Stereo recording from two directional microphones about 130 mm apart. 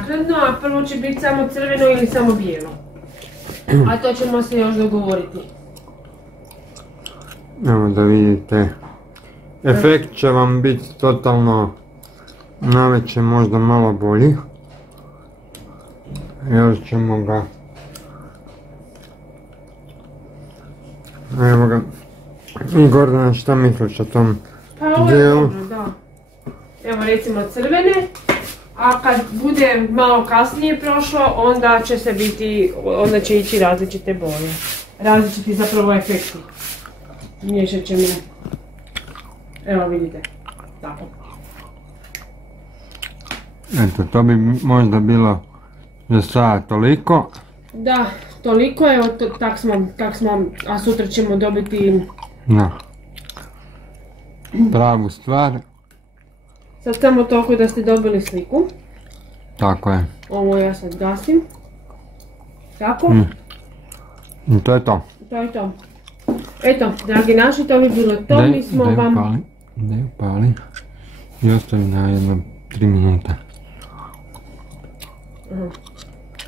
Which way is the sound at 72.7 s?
80° right.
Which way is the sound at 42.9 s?
20° right (ahead or behind).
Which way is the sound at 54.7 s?
45° right (ahead or behind).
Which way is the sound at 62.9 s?
15° right (ahead or behind).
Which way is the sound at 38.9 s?
10° right (ahead or behind).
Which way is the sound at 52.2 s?
5° right (ahead or behind).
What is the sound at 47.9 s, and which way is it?
A woman's voice, 85° right.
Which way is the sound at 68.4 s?
5° right (ahead or behind).